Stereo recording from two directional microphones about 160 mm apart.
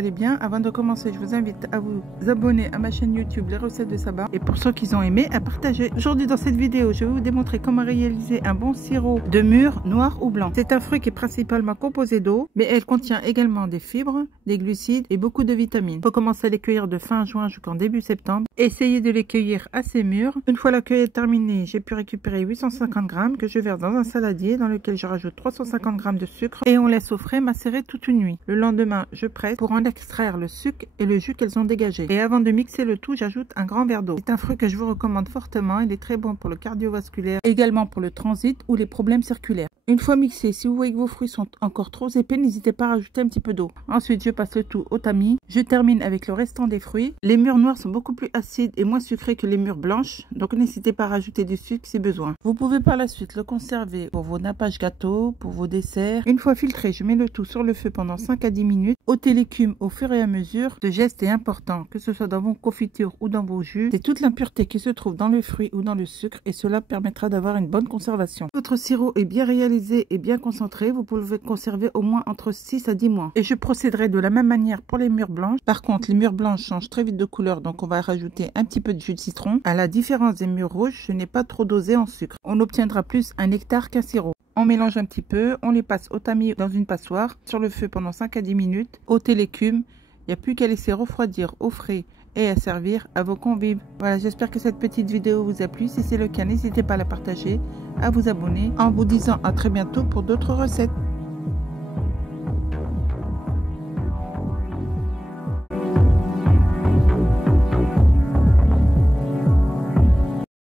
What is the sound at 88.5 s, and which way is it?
Speech, 20° right (ahead or behind).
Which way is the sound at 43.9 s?
20° right (ahead or behind).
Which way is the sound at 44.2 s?
20° right (ahead or behind).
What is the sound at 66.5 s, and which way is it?
Speech, 30° right (ahead or behind).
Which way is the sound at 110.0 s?
Centre (ahead or behind).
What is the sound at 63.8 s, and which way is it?
Speech, 30° right (ahead or behind).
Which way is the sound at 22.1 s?
20° right (ahead or behind).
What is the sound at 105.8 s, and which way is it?
Music, centre (ahead or behind).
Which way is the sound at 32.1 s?
15° right (ahead or behind).